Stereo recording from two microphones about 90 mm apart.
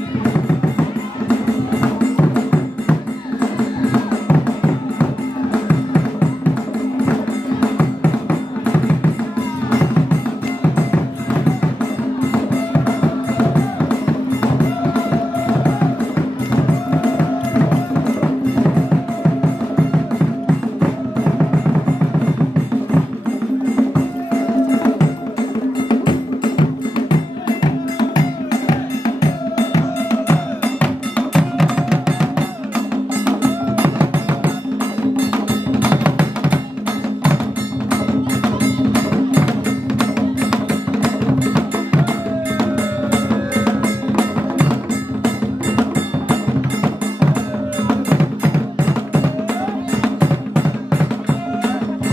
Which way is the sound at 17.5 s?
20° left (ahead or behind).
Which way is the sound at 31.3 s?
Centre (ahead or behind).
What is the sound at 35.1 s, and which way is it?
Music, 20° right (ahead or behind).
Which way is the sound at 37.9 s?
15° right (ahead or behind).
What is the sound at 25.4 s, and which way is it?
Music, 55° left (ahead or behind).